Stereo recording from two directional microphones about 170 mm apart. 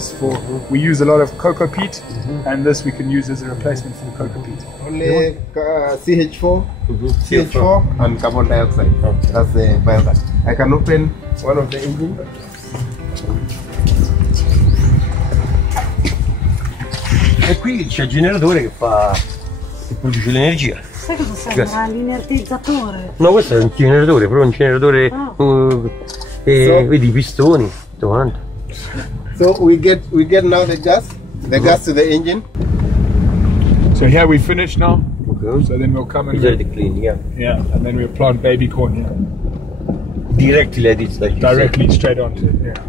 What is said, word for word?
For we use a lot of cocoa peat, mm-hmm. and this we can use as a replacement for the cocoa peat. Only uh, C H four, mm-hmm. C H four and carbon dioxide. Okay. That's the biogas. I can open one of the engines. E qui c'è il generatore che fa che produce l'energia. Sai cosa sembra l'inertizzatore? No, questo è un generatore, proprio un generatore, ah. uh, e so, vedi i pistoni, tutto quanto. So we get we get now the gas, the mm-hmm. gas to the engine. So here we finish now. Okay. So then we'll come and we'll, clean, yeah. Yeah, and then we'll plant baby corn here. Directly like this, like directly straight onto it. Yeah.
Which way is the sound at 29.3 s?
35° left (ahead or behind).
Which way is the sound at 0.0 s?
25° left (ahead or behind).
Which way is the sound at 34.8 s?
50° right (ahead or behind).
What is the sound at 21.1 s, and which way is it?
Speech, 25° left (ahead or behind).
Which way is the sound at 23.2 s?
15° right (ahead or behind).